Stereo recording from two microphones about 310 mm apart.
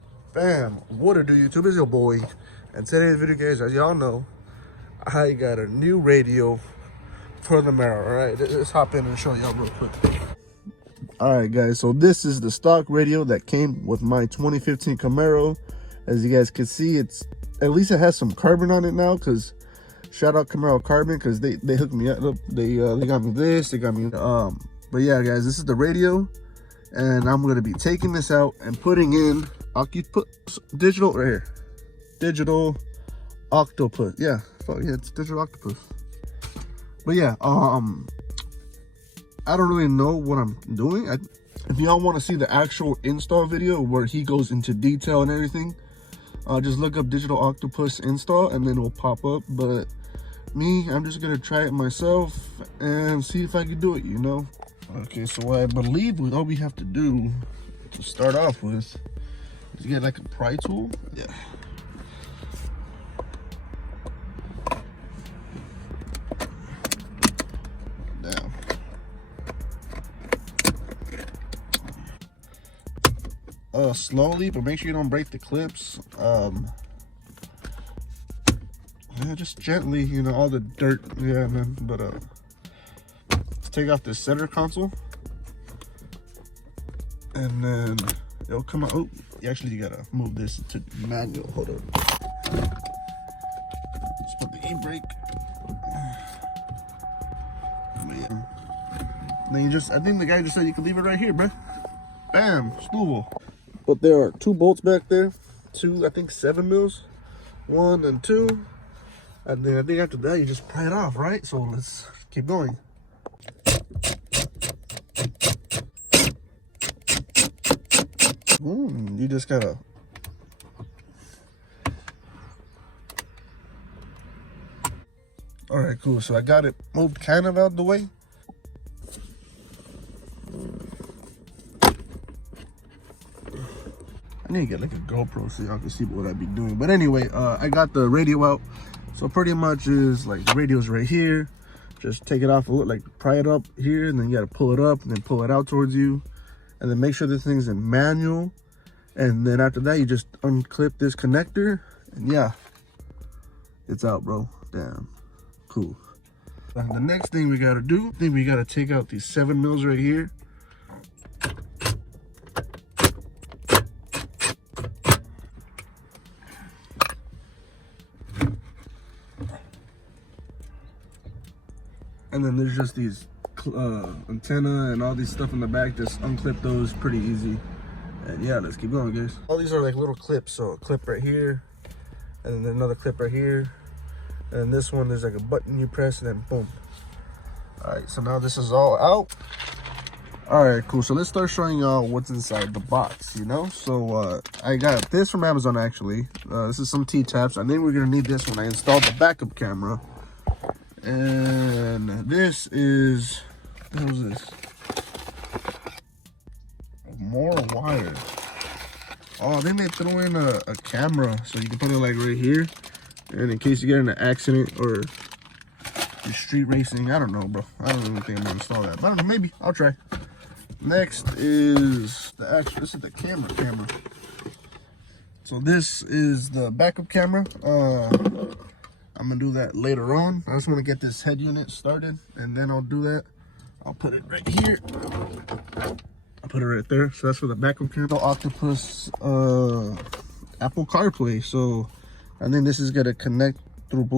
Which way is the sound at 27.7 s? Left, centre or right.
Centre.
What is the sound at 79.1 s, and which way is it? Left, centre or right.
Speech, centre.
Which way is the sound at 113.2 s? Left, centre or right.
Centre.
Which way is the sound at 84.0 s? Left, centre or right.
Centre.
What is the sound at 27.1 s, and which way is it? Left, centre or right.
Speech, centre.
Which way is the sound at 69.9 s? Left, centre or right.
Centre.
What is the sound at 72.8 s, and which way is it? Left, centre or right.
Vehicle, centre.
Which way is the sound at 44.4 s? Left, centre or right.
Centre.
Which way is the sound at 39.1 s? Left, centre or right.
Centre.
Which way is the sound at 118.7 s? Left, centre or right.
Centre.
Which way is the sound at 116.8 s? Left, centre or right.
Left.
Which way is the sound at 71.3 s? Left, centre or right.
Centre.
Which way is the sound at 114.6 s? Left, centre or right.
Left.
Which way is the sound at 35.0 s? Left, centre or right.
Centre.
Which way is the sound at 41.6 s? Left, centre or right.
Centre.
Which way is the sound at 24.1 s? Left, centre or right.
Centre.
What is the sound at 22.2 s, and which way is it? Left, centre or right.
Speech, right.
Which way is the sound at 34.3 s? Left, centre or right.
Centre.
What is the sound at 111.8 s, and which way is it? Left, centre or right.
Speech, centre.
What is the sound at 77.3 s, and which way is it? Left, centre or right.
Music, centre.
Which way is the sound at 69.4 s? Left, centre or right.
Centre.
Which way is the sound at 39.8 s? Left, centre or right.
Centre.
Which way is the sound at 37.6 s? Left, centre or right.
Centre.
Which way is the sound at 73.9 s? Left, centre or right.
Centre.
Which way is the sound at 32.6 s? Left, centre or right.
Centre.